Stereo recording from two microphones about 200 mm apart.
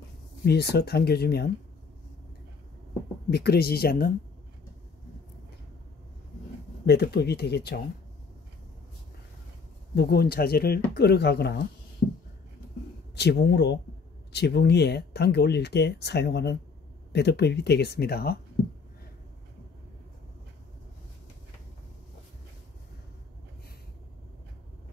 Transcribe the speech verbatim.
위에서 당겨주면 미끄러지지 않는 매듭법이 되겠죠. 무거운 자재를 끌어가거나 지붕으로 지붕 위에 당겨 올릴 때 사용하는 매듭법이 되겠습니다.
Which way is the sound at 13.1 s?
55° left (ahead or behind).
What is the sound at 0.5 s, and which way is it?
Speech, 55° left (ahead or behind).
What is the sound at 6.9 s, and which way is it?
Speech, 55° left (ahead or behind).